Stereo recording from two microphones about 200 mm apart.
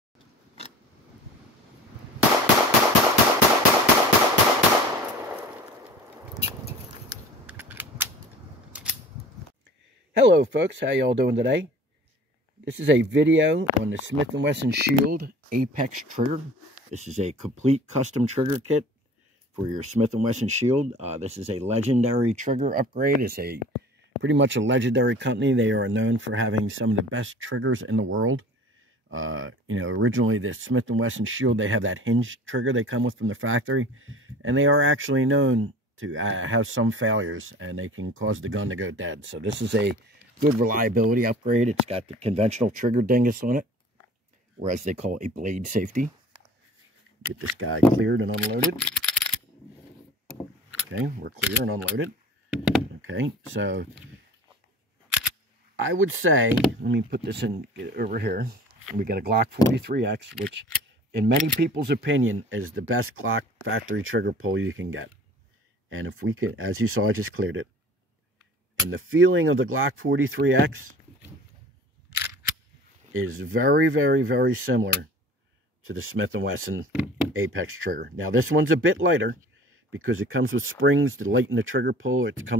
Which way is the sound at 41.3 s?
40° right (ahead or behind).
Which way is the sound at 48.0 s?
70° right (ahead or behind).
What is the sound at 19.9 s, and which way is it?
Speech, 35° right (ahead or behind).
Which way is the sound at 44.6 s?
40° right (ahead or behind).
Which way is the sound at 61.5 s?
50° right (ahead or behind).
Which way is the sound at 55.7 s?
75° right (ahead or behind).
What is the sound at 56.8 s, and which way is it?
Speech, 60° right (ahead or behind).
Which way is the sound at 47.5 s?
90° right.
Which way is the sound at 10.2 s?
60° right (ahead or behind).